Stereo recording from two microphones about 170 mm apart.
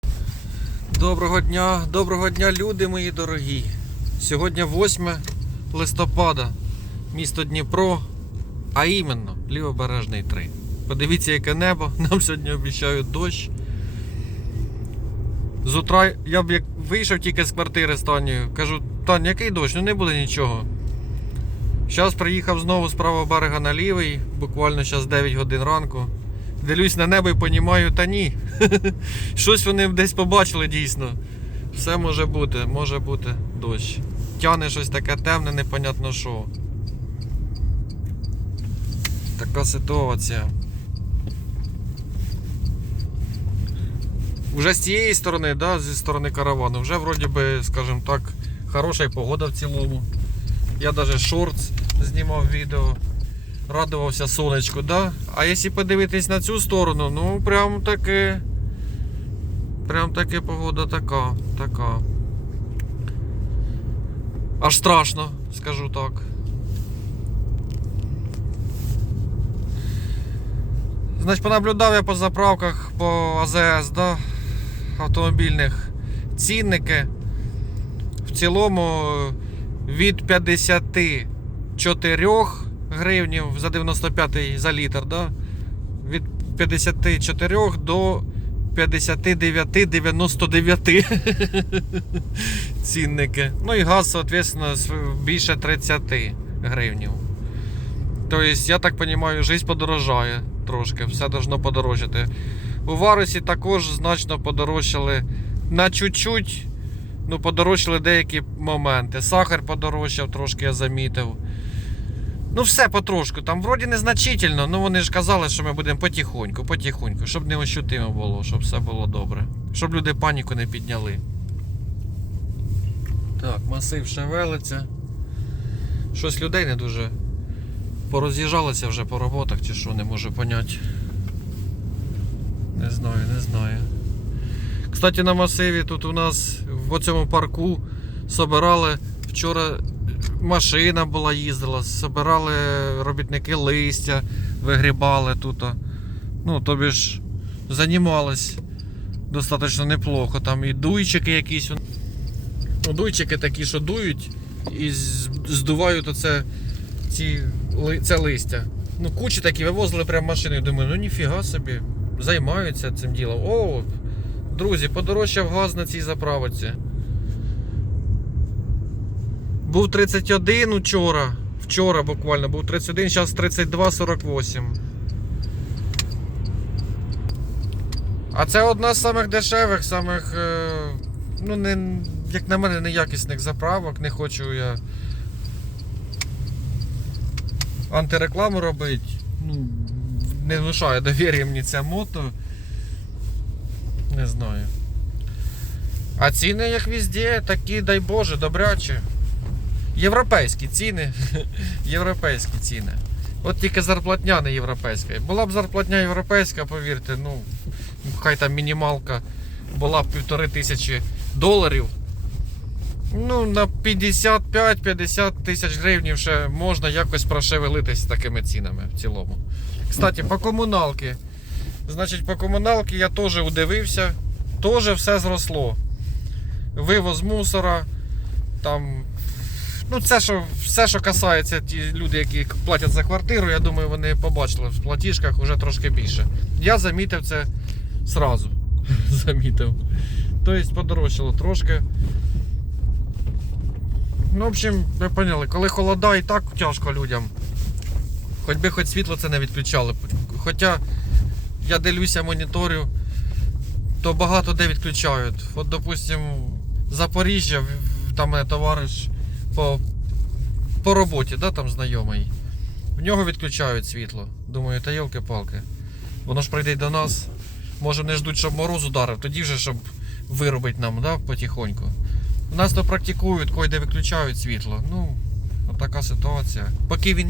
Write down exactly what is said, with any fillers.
Доброго дня, доброго дня, люди мої дорогі. Сьогодні восьме листопада, місто Дніпро, а іменно Лівобережний три. Подивіться, яке небо, нам сьогодні обіцяють дощ. З утра я б як вийшов тільки з квартири з Танею, кажу: Тань, який дощ? Ну не буде нічого. Зараз приїхав знову з правого берега на лівий, буквально зараз дев'ять годин ранку. Дивлюсь на небо і розумію, та ні. Щось вони десь побачили дійсно. Все може бути, може бути дощ. Тяне щось таке темне, непонятно що. Така ситуація. Вже з цієї сторони, да, зі сторони каравану, вже вроді би, скажімо так, хороша погода в цілому. Я навіть шортс знімав відео, радувався сонечку, да? А якщо подивитись на цю сторону, ну прям таки, прям таки погода така, така. Аж страшно, скажу так. Значить, понаблюдав я по заправках, по А Зе Ес, да, автомобільних, цінники. В цілому від п'ятдесят чотири гривнів за дев'яносто п'ять за літр, да? Від п'ятдесят чотири до п'ятдесят дев'ять дев'яносто дев'ять цінники. Ну і газ, соответственно, більше тридцять гривнів. Тобто, я так розумію, життя подорожає трошки, все должно подорожчати. У Варусі також значно подорожчали на чуть-чуть, ну подорожчали деякі моменти. Сахар подорожчав трошки, я замітив. Ну все потрошку, там вроді незначительно, ну вони ж казали, що ми будемо потихоньку, потихоньку, щоб не ощутимо було, щоб все було добре. Щоб люди паніку не підняли. Так, масив шевелиться. Щось людей не дуже пороз'їжджалися вже по роботах чи що, не можу поняти. Не знаю, не знаю. Кстати, на масиві тут у нас в цьому парку собирали вчора. Машина була, їздила, збирали робітники листя, вигрібали тут. Ну, тобі ж займались достатньо неплохо. Там і дуйчики якісь. Ну, дуйчики такі, що дують і здувають оце, ці, це листя. Ну, кучі такі вивозили прямо машиною. Думаю, ну ніфіга собі, займаються цим ділом. О, друзі, подорожчав газ на цій заправці. Був тридцять один вчора, вчора буквально був тридцять один, зараз тридцять два сорок вісім. А це одна з самих дешевих, самих, ну не, як на мене, неякісних заправок. Не хочу я антирекламу робити. Ну, не внушає довір'я мені ця мото. Не знаю. А ціни, як везде, такі, дай Боже, добрячі. Європейські ціни, європейські ціни. От тільки зарплатня не європейська. Була б зарплатня європейська, повірте, ну, хай там мінімалка була б півтори тисячі доларів. Ну, на п'ятдесят п'ять п'ятдесят тисяч гривень ще можна якось прошевелитись з такими цінами в цілому. Кстати, по комуналки. Значить, по комуналки я теж удивився, теж все зросло. Вивоз мусора, там... Ну це що, все, що касається ті люди, які платять за квартиру, я думаю, вони побачили в платіжках вже трошки більше. Я замітив це зразу. Замітив. Тобто подорожчало трошки. Ну, в общем, ви поняли, коли холода, і так тяжко людям. Хоч би хоч світло це не відключали. Хоча я дивлюся, моніторю, то багато де відключають. От, допустимо, Запоріжжя, там мене товариш По, по роботі, да, там знайомий. В нього відключають світло. Думаю, та йолки-палки. Воно ж прийде до нас. Може не ждуть, щоб мороз ударив, тоді вже, щоб виробити нам, да, потихоньку. У нас то практикують, кой-де виключають світло. Ну, отака ситуація. Поки він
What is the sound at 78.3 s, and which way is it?
Speech, 5° left (ahead or behind).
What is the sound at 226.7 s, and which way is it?
Speech, 15° left (ahead or behind).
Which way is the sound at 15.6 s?
10° left (ahead or behind).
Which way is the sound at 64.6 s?
5° left (ahead or behind).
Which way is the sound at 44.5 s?
5° right (ahead or behind).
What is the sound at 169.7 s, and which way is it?
A man's voice, 15° left (ahead or behind).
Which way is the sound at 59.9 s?
5° left (ahead or behind).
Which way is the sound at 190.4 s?
10° left (ahead or behind).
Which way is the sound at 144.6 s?
5° left (ahead or behind).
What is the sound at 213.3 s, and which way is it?
Speech, 5° left (ahead or behind).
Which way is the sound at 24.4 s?
10° right (ahead or behind).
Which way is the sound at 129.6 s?
15° left (ahead or behind).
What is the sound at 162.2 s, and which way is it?
A man's voice, 10° left (ahead or behind).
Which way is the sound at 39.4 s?
5° right (ahead or behind).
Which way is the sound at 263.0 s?
10° left (ahead or behind).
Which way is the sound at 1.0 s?
5° right (ahead or behind).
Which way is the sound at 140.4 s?
10° left (ahead or behind).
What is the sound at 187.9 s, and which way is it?
Speech, 10° left (ahead or behind).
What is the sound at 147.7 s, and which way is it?
Speech, centre (ahead or behind).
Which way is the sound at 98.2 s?
10° left (ahead or behind).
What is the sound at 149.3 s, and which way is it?
Speech, 10° left (ahead or behind).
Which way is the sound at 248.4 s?
5° left (ahead or behind).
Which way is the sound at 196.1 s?
5° left (ahead or behind).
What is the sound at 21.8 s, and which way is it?
A man's voice, 5° left (ahead or behind).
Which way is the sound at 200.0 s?
10° left (ahead or behind).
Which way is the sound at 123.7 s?
10° right (ahead or behind).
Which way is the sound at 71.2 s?
Centre (ahead or behind).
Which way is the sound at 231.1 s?
10° left (ahead or behind).